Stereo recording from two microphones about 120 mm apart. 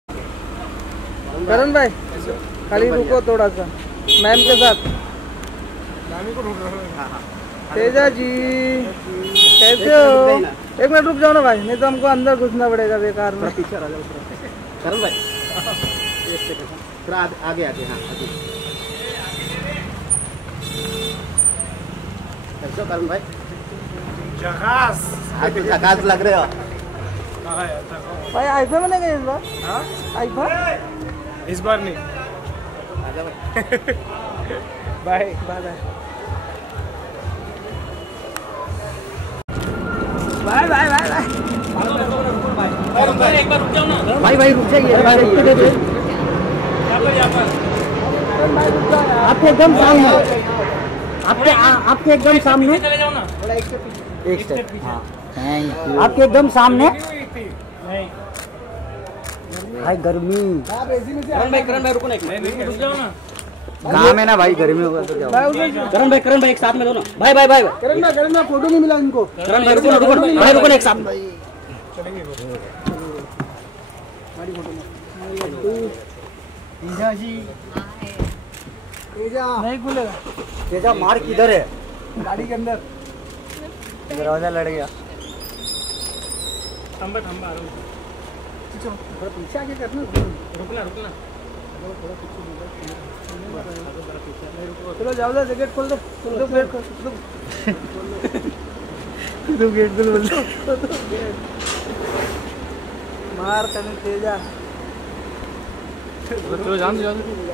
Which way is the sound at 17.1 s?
35° right (ahead or behind).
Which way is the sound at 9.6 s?
15° left (ahead or behind).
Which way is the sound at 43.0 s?
45° left (ahead or behind).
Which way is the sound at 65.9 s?
55° left (ahead or behind).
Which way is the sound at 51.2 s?
50° left (ahead or behind).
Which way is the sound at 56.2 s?
45° left (ahead or behind).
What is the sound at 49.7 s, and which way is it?
Speech, 45° left (ahead or behind).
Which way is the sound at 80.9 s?
40° right (ahead or behind).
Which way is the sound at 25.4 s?
40° right (ahead or behind).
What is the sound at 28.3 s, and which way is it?
Speech, 5° right (ahead or behind).